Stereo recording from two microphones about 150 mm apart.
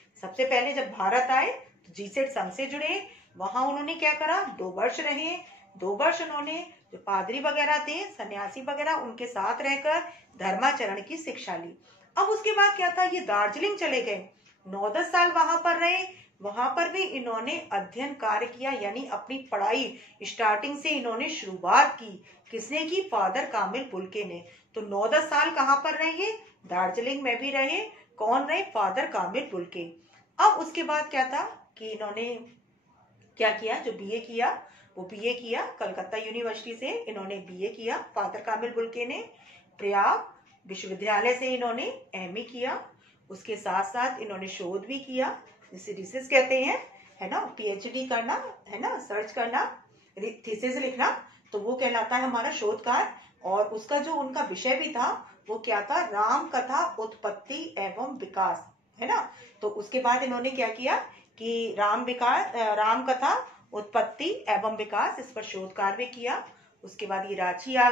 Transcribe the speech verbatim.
सबसे पहले जब भारत आए तो जीसेट संघ से जुड़े, वहां उन्होंने क्या करा, दो वर्ष रहे। दो वर्ष उन्होंने जो पादरी वगैरह थे, सन्यासी वगैरह, उनके साथ रहकर धर्माचरण की शिक्षा ली। अब उसके बाद क्या था, ये दार्जिलिंग चले गए, नौ दस साल वहां पर रहे। वहां पर भी इन्होंने अध्ययन कार्य किया, यानी अपनी पढ़ाई स्टार्टिंग से इन्होंने शुरुआत की। किसने की, फादर कामिल बुल्के ने। तो नौ दस साल कहाँ पर रहे, दार्जिलिंग में भी रहे। कौन रहे, फादर कामिल बुल्के। अब उसके बाद क्या था कि इन्होंने क्या किया, जो बीए किया वो बीए किया कलकत्ता यूनिवर्सिटी से, इन्होंने बीए किया फादर कामिल बुल्के ने। प्रयाग विश्वविद्यालय से इन्होंने एमए किया। उसके साथ साथ इन्होंने शोध भी किया, जिसे रिसर्च कहते हैं, है ना, पीएचडी करना, है ना, सर्च करना, थीसिस लिखना, तो वो कहलाता है हमारा शोधकार। और उसका जो उनका विषय भी था वो क्या था, राम कथा उत्पत्ति एवं विकास, है ना। तो उसके बाद इन्होंने क्या किया कि राम विकास राम कथा उत्पत्ति एवं विकास, इस पर शोध कार्य किया। उसके बाद ये रांची आ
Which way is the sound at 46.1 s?
15° right (ahead or behind).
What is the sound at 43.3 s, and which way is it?
Speech, centre (ahead or behind).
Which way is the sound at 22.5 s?
10° right (ahead or behind).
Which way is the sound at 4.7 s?
15° left (ahead or behind).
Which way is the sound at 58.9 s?
30° right (ahead or behind).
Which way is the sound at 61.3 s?
5° right (ahead or behind).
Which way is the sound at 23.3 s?
5° right (ahead or behind).